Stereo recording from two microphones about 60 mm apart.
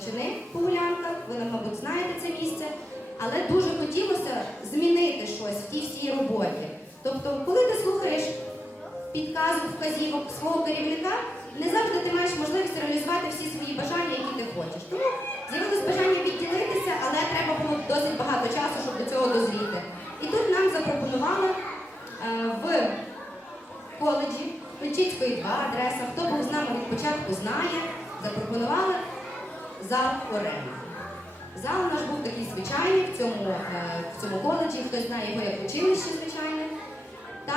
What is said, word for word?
Погулянка, ви, мабуть, знаєте це місце, але дуже хотілося змінити щось в тій всій роботі. Тобто, коли ти слухаєш підказок, вказівок свого керівника, не завжди ти маєш можливість реалізувати всі свої бажання, які ти хочеш. Тому з'явилось бажання відділитися, але треба було досить багато часу, щоб до цього дозріти. І тут нам запропонували е, в коледжі Пельчицької два адреса, хто був з нами від початку знає, запропонували зал оренди. Зал наш був такий звичайний в цьому, в цьому коледжі, хтось знає його як училище звичайне.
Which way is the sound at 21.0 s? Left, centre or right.
Left.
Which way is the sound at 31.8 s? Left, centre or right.
Left.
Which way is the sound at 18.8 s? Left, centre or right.
Centre.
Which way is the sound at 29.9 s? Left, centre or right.
Left.